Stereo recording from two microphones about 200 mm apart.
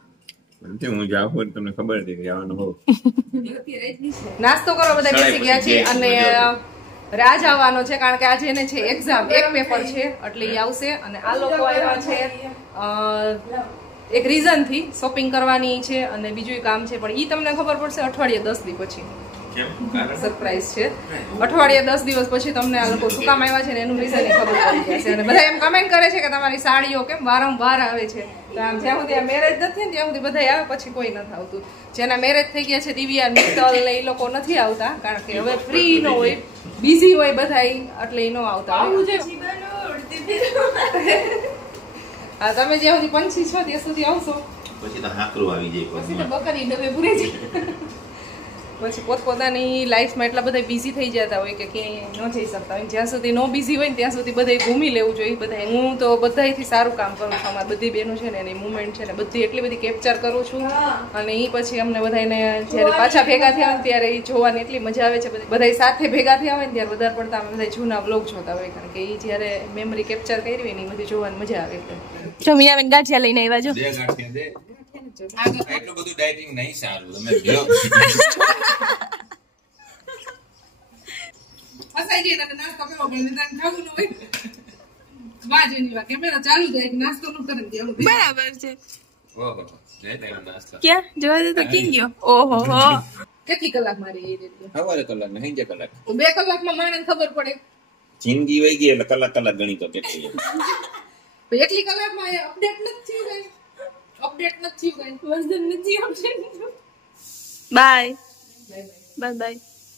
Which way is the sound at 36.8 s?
15° left (ahead or behind).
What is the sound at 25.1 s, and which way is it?
A woman's voice, 5° left (ahead or behind).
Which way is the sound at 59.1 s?
5° left (ahead or behind).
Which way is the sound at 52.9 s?
Centre (ahead or behind).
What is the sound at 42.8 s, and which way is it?
A woman's voice, 35° left (ahead or behind).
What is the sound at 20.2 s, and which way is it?
A woman's voice, 5° left (ahead or behind).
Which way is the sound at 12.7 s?
5° left (ahead or behind).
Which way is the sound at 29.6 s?
5° left (ahead or behind).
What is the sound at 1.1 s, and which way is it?
A woman's voice, 5° right (ahead or behind).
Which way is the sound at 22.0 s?
5° left (ahead or behind).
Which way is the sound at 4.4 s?
5° left (ahead or behind).